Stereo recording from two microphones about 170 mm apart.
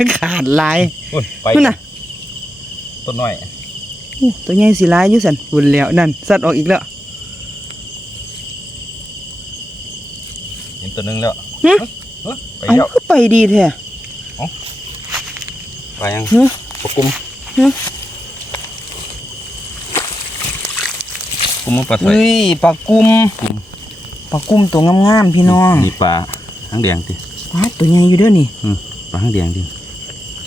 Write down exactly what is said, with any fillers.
ขาดลายไปนู่นน่ะตัวน้อยตัวใหญ่สีลายอยู่สันวุ่นแล้วนั่นสัตว์ออกอีกแล้วเห็นตัวนึงแล้วไปแล้วก็ไปดีแท้ไปยังปกุมกุมปลาใสเฮ้ยปลากุมปลากุมตัวงามๆพี่น้องนี่ปลาหางแดงดิปลาตัวใหญ่อยู่ด้วยนี่ปลาหางแดงดิ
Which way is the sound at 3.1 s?
15° left (ahead or behind).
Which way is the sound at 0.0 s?
5° left (ahead or behind).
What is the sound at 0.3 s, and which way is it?
Speech, 10° right (ahead or behind).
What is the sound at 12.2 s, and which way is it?
Speech, 15° left (ahead or behind).